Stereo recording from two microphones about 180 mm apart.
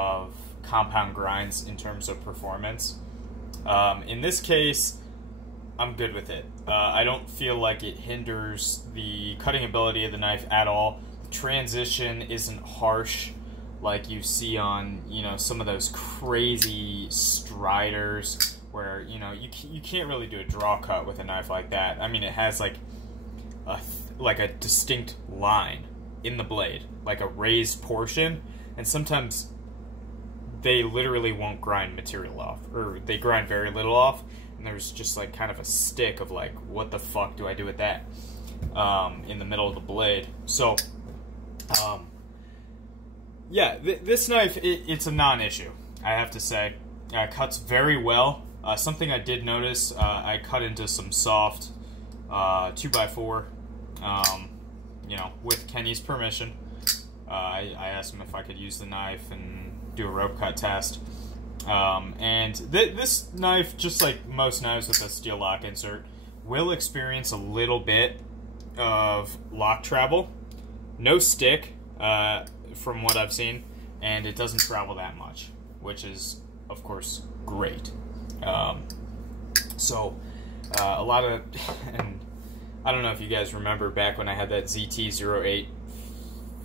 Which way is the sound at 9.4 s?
30° left (ahead or behind).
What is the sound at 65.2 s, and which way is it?
Speech, 25° left (ahead or behind).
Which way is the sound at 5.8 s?
30° left (ahead or behind).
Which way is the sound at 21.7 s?
30° left (ahead or behind).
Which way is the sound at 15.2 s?
25° left (ahead or behind).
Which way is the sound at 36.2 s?
30° left (ahead or behind).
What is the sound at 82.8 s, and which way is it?
Speech, 30° left (ahead or behind).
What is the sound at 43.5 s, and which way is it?
Speech, 35° left (ahead or behind).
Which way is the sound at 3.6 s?
30° left (ahead or behind).